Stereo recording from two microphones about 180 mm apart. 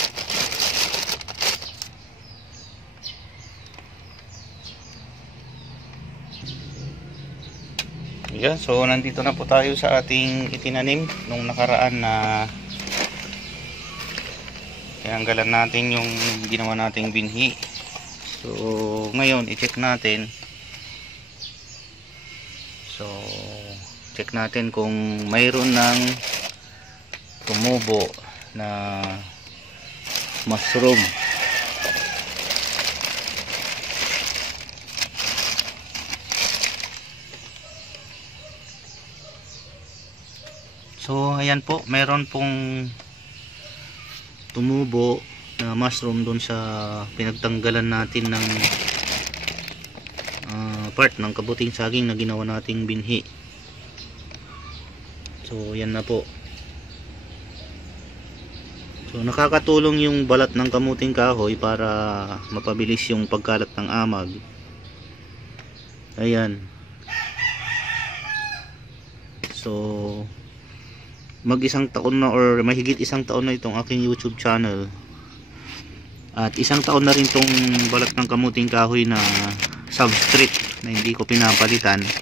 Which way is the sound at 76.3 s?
5° right (ahead or behind).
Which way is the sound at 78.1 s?
10° right (ahead or behind).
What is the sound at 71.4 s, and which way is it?
Speech, 5° left (ahead or behind).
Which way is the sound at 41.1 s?
5° right (ahead or behind).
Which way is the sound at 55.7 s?
5° right (ahead or behind).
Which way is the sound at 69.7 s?
5° right (ahead or behind).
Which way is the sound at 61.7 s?
Centre (ahead or behind).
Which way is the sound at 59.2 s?
Centre (ahead or behind).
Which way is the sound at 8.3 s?
Centre (ahead or behind).